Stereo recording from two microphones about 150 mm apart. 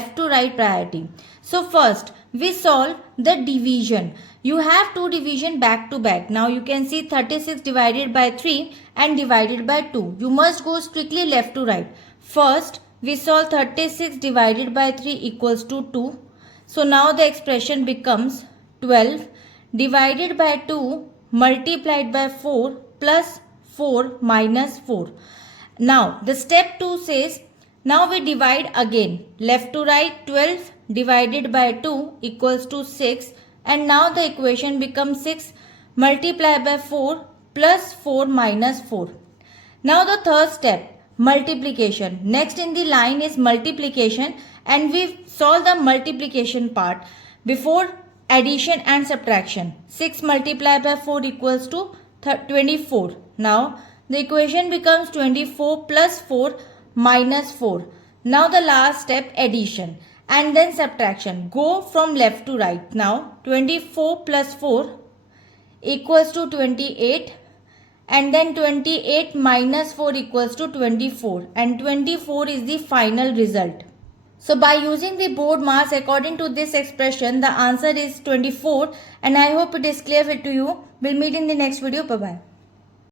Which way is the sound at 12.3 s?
40° right (ahead or behind).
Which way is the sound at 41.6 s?
25° right (ahead or behind).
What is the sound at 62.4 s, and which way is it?
A woman's voice, 30° right (ahead or behind).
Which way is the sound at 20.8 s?
35° right (ahead or behind).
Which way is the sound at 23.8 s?
30° right (ahead or behind).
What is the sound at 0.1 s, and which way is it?
A woman's voice, 30° right (ahead or behind).